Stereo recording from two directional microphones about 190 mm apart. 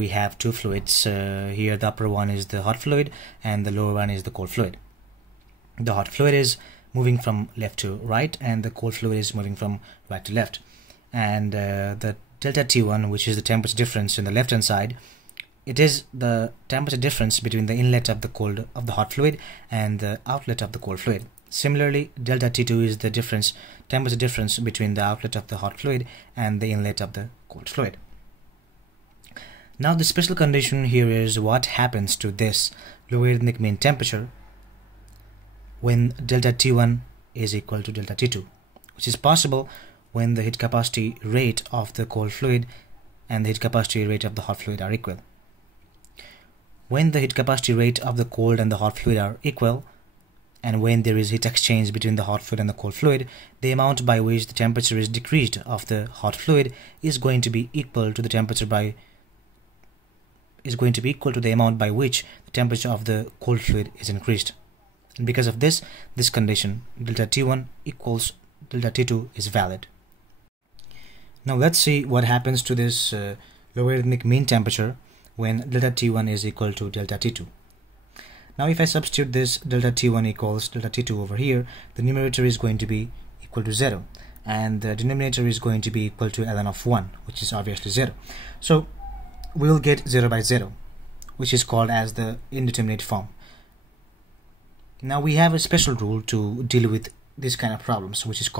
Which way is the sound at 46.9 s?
45° right (ahead or behind).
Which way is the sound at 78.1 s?
30° right (ahead or behind).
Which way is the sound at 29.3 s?
50° right (ahead or behind).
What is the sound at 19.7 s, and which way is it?
Speech, 45° right (ahead or behind).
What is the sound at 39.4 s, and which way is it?
Speech, 45° right (ahead or behind).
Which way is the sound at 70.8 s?
35° right (ahead or behind).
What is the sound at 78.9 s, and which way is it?
Speech, 30° right (ahead or behind).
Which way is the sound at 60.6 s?
45° right (ahead or behind).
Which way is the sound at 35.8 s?
50° right (ahead or behind).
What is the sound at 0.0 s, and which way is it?
Speech, 40° right (ahead or behind).